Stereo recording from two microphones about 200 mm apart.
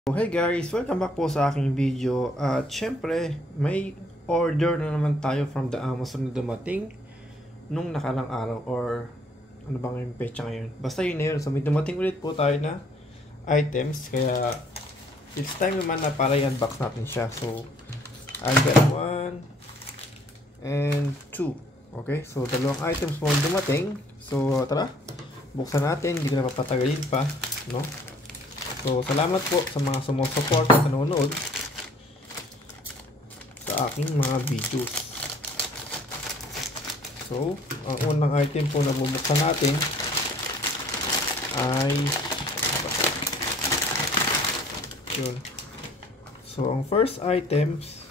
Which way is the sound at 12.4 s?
30° left (ahead or behind).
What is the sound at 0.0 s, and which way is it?
Speech, 5° left (ahead or behind).